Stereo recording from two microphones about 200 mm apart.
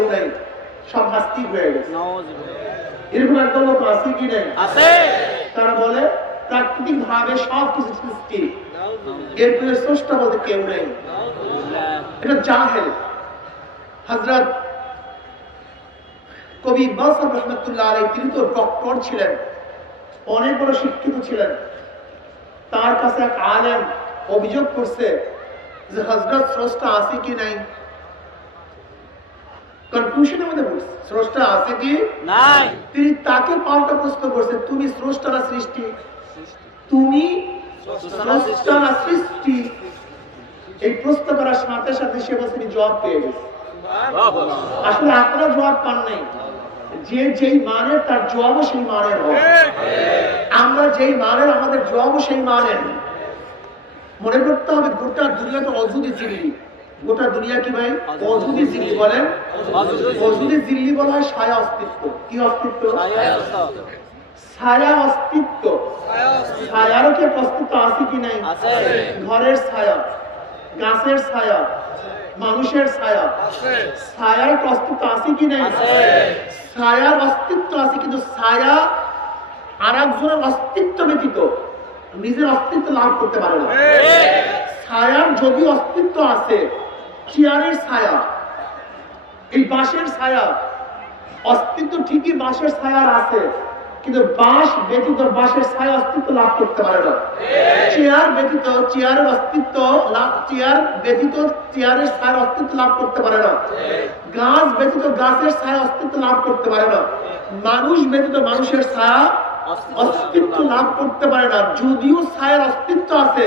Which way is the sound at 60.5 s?
5° right (ahead or behind).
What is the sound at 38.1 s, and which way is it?
Speech, 25° left (ahead or behind).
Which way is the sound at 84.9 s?
5° right (ahead or behind).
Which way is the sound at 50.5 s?
5° right (ahead or behind).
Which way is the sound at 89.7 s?
Centre (ahead or behind).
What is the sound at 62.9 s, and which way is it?
A man's voice, 25° left (ahead or behind).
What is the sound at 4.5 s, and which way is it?
A man's voice, 25° left (ahead or behind).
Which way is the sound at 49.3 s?
60° left (ahead or behind).